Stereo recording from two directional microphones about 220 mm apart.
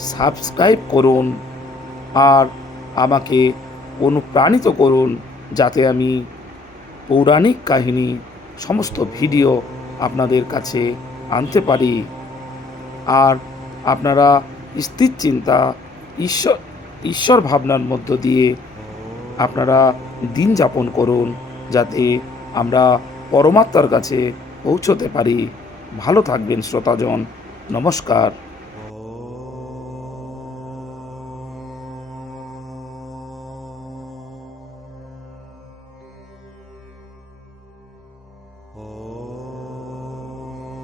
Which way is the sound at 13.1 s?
15° left (ahead or behind).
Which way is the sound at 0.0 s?
20° left (ahead or behind).